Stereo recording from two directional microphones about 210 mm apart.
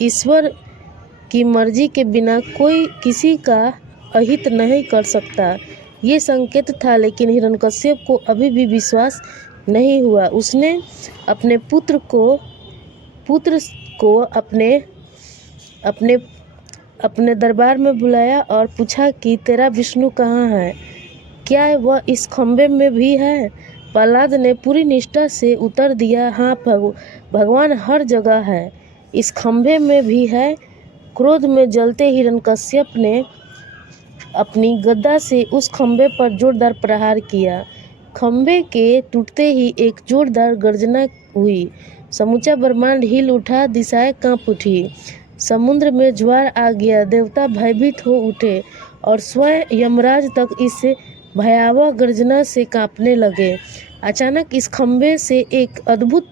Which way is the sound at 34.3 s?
30° right (ahead or behind).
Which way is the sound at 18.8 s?
40° right (ahead or behind).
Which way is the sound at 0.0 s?
35° right (ahead or behind).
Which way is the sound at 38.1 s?
30° right (ahead or behind).